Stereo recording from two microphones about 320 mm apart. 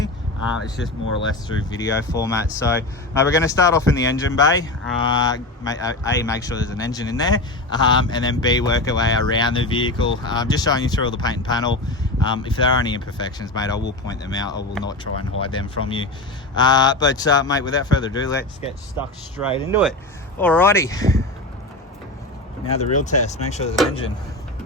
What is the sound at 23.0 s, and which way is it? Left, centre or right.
Speech, left.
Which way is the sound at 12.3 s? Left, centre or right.
Centre.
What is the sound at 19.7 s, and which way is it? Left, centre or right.
Speech, centre.